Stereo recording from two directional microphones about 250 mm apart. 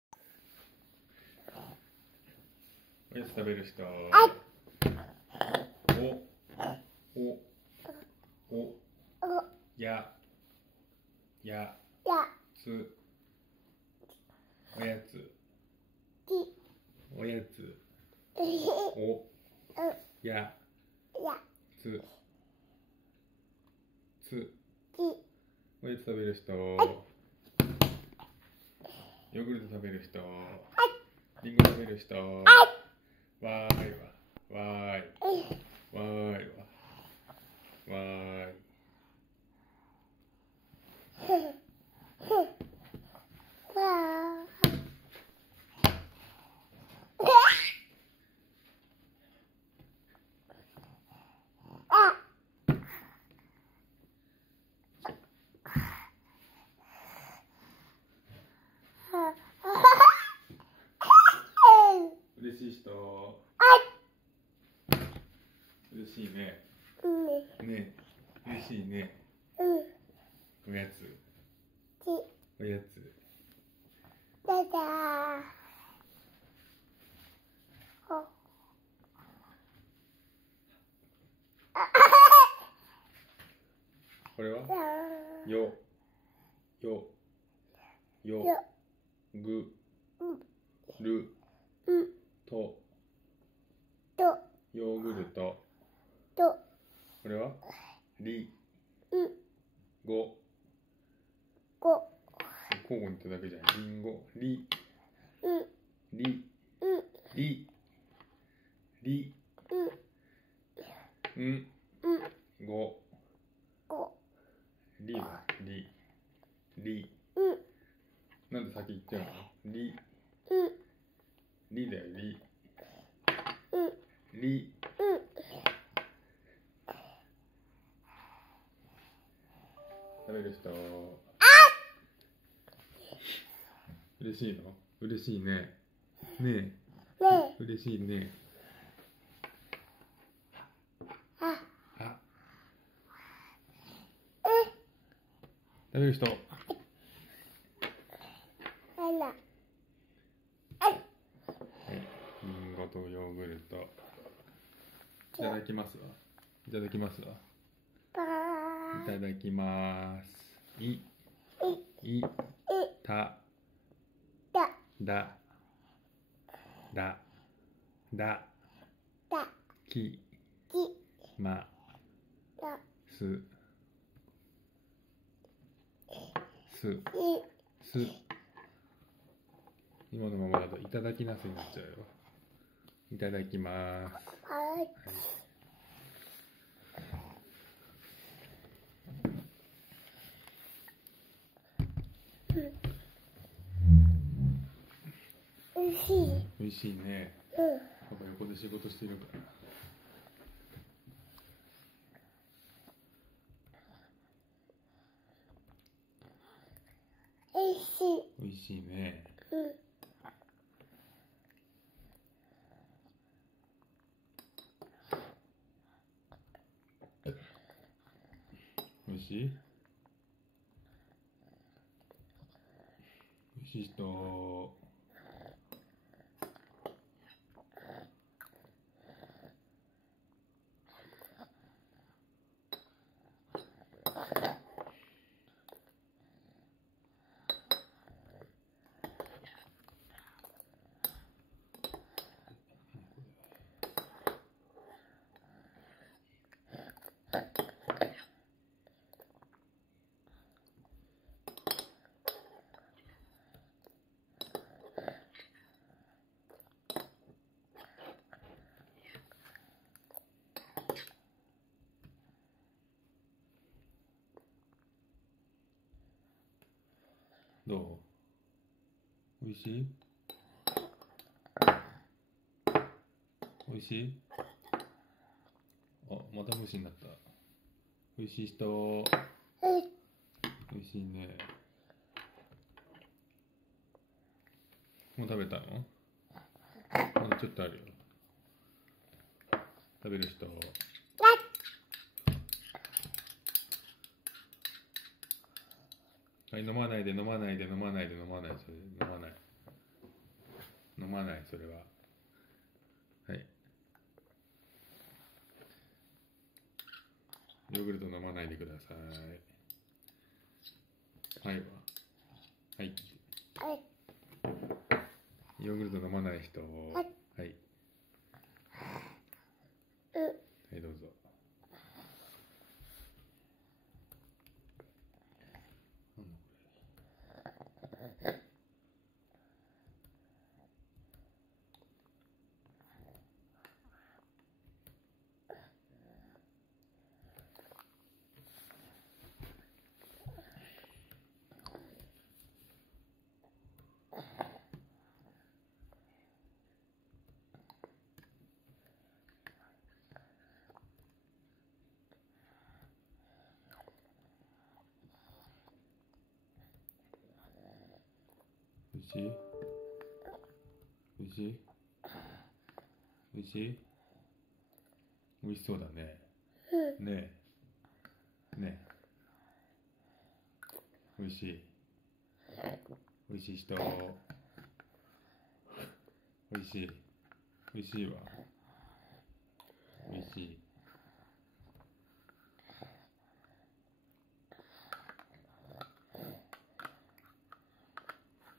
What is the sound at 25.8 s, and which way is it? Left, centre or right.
Speech, right.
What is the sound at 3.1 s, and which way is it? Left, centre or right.
Speech, right.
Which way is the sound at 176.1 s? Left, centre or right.
Centre.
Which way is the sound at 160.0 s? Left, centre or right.
Left.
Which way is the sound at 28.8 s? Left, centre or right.
Centre.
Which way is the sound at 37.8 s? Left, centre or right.
Right.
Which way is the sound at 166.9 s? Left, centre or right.
Left.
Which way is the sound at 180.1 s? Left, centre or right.
Left.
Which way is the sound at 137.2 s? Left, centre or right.
Centre.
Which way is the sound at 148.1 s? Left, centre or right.
Centre.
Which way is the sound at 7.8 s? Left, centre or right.
Centre.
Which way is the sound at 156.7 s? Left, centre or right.
Left.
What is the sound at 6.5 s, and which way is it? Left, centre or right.
Dog, centre.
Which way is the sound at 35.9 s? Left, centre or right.
Right.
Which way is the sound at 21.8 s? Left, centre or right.
Right.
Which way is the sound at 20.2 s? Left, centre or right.
Right.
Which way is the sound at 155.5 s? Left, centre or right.
Left.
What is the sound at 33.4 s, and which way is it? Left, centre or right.
Speech, right.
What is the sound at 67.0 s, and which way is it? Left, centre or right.
Babbling, centre.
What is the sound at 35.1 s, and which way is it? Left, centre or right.
A child's voice, centre.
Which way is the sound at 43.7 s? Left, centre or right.
Centre.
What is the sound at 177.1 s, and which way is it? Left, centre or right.
A child's voice, centre.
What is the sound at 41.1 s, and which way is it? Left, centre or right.
Babbling, centre.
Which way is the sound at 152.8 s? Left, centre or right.
Left.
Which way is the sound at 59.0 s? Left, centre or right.
Centre.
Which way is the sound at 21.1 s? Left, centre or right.
Centre.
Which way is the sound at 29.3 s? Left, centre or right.
Right.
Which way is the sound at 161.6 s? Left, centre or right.
Centre.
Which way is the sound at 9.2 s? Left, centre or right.
Centre.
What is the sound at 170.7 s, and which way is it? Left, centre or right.
Babbling, centre.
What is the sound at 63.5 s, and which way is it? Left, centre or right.
Fowl, centre.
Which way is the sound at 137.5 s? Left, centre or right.
Centre.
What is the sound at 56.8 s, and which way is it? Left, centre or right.
Snort, centre.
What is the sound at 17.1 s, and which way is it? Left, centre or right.
Speech, right.